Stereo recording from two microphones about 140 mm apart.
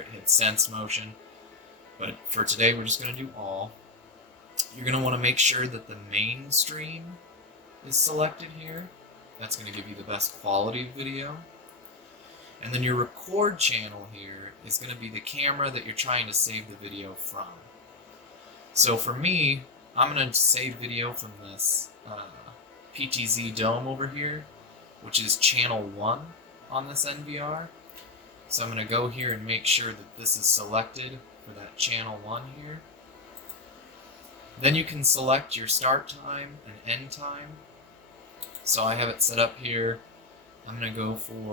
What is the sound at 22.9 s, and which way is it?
Speech, 45° right (ahead or behind).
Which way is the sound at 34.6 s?
45° right (ahead or behind).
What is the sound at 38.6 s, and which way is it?
Speech, 50° right (ahead or behind).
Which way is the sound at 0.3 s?
50° right (ahead or behind).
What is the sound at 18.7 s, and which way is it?
Speech, 50° right (ahead or behind).